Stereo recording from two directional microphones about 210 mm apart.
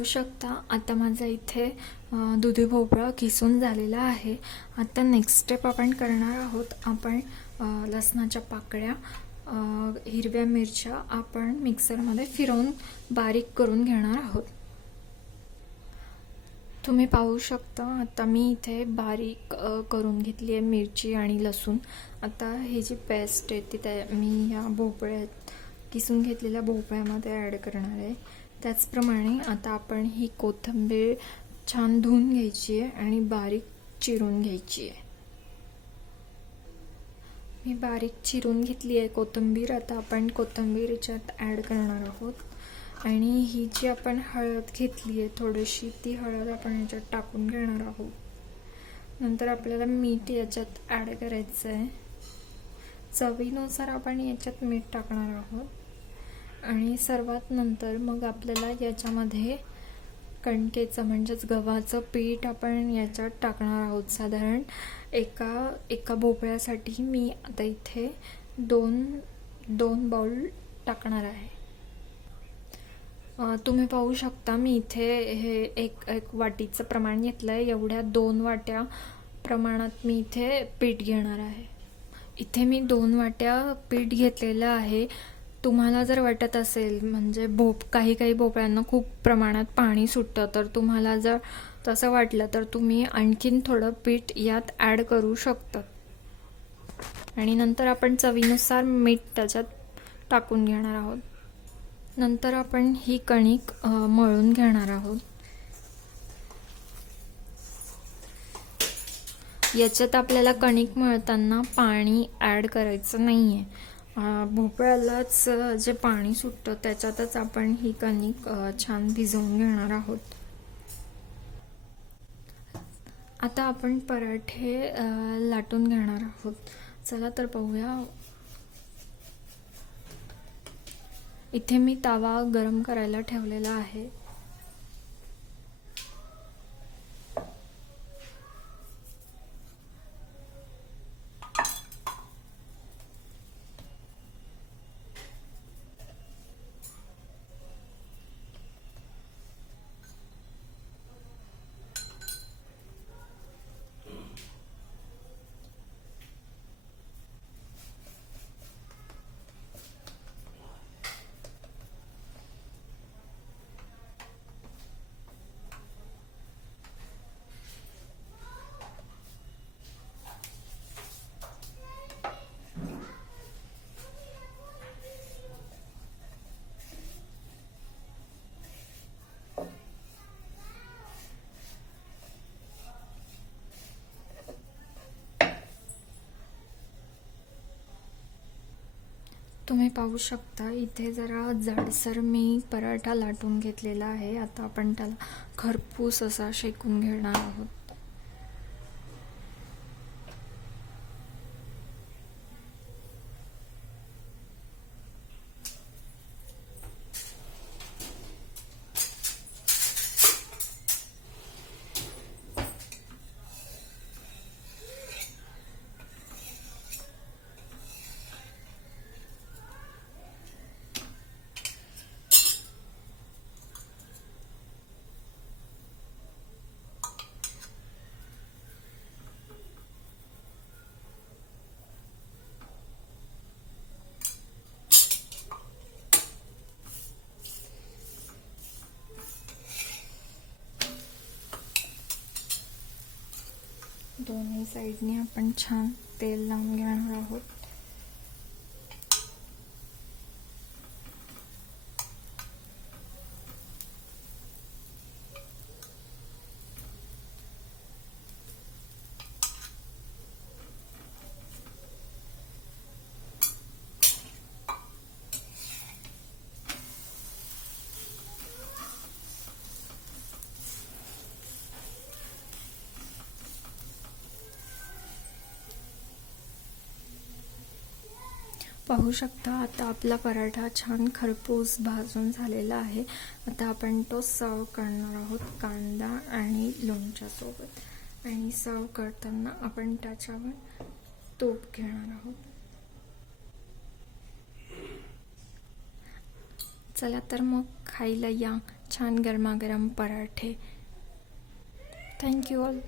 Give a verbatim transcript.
शकता आता माझा इथे दुधी भोपळा किसून झालेला आहे। आता नेक्स्ट स्टेप आपण करणार आहोत, आपण लसणाच्या पाकळ्या, हिरव्या मिरच्या आपण मिक्सरमध्ये फिरवून बारीक करून घेणार आहोत। तुम्ही पाहू शकता आता मी इथे बारीक करून घेतली आहे मिरची आणि लसूण। आता ही जी पेस्ट आहे ती त्या मी या भोपळ्यात किसून घेतलेल्या भोपळ्यामध्ये ॲड करणार आहे। त्याचप्रमाणे आता आपण ही कोथिंबीर छान धुवून घ्यायची आहे आणि बारीक चिरून घ्यायची आहे। मी बारीक चिरून घेतली आहे कोथिंबीर। आता आपण कोथिंबीर याच्यात ॲड करणार आहोत आणि ही जी आपण हळद घेतली आहे थोडीशी, ती हळद आपण याच्यात टाकून घेणार आहोत। नंतर आपल्याला मीठ याच्यात ॲड करायचं आहे, चवीनुसार आपण याच्यात मीठ टाकणार आहोत। आणि सर्वात नंतर मग आपल्याला याच्यामध्ये कणकेचं म्हणजेच गव्हाचं पीठ आपण याच्यात टाकणार आहोत। साधारण एका एका भोपळ्यासाठी मी आता इथे दोन दोन बाउल टाकणार आहे। तुम्ही पाहू शकता मी इथे हे एक एक वाटीचं प्रमाण घेतलं आहे, एवढ्या दोन वाट्या प्रमाणात मी इथे पीठ घेणार आहे। इथे मी दोन वाट्या पीठ घेतलेलं आहे। तुम्हाला जर वाटत असेल म्हणजे भोप काही काही भोपळ्यांना खूप प्रमाणात पाणी सुटतं, तर तुम्हाला जर तसं वाटलं तर तुम्ही आणखीन थोडं पीठ यात ॲड करू शकता। आणि नंतर आपण चवीनुसार मीठ त्याच्यात टाकून घेणार आहोत। नंतर आपण ही कणिक मळून घेणार आहोत। याच्यात आपल्याला कणिक मळताना पाणी ॲड करायचं नाही आहे। भोपळ्यालाच जे पाणी सुटतं त्याच्यातच आपण ही कणिक छान भिजवून घेणार आहोत। आता आपण पराठे लाटून घेणार आहोत। चला तर पाहूया। इथे मी तवा गरम करायला ठेवलेला आहे। तुम्ही पाहू शकता इथे जरा जाडसर मी पराठा लाटून घेतलेला आहे। आता आपण त्याला खरपूस असा शेकून घेणार आहोत। दोन्ही साइडनी आपण छान तेल लावून घेणार आहोत। पाहू शकता आता आपला पराठा छान खरपूस भाजून झालेला आहे। आता आपण तो सर्व करणार आहोत कांदा आणि लोणच्या सोबत, आणि सर्व करताना आपण त्याच्यावर तूप घेणार आहोत। चला तर मग खायला या छान गरमागरम पराठे। Thank you all.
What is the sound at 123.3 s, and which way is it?
Speech, 45° left (ahead or behind).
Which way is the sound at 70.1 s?
40° left (ahead or behind).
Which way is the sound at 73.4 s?
45° left (ahead or behind).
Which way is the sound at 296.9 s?
50° left (ahead or behind).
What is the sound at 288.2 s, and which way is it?
A woman's voice, 55° left (ahead or behind).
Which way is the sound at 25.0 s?
40° left (ahead or behind).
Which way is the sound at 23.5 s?
40° left (ahead or behind).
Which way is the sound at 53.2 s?
45° left (ahead or behind).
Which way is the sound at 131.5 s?
50° left (ahead or behind).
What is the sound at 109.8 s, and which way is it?
A woman's voice, 40° left (ahead or behind).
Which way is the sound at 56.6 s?
45° left (ahead or behind).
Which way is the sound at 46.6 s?
45° left (ahead or behind).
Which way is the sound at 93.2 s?
45° left (ahead or behind).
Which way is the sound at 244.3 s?
40° left (ahead or behind).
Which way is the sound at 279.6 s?
55° left (ahead or behind).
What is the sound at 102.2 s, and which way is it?
A woman's voice, 45° left (ahead or behind).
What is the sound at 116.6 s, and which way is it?
Speech, 50° left (ahead or behind).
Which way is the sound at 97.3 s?
40° left (ahead or behind).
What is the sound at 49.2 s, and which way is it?
A woman's voice, 45° left (ahead or behind).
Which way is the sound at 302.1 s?
50° left (ahead or behind).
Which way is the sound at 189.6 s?
45° left (ahead or behind).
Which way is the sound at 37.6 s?
45° left (ahead or behind).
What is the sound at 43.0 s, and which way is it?
A woman's voice, 45° left (ahead or behind).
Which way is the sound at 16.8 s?
40° left (ahead or behind).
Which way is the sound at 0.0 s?
45° left (ahead or behind).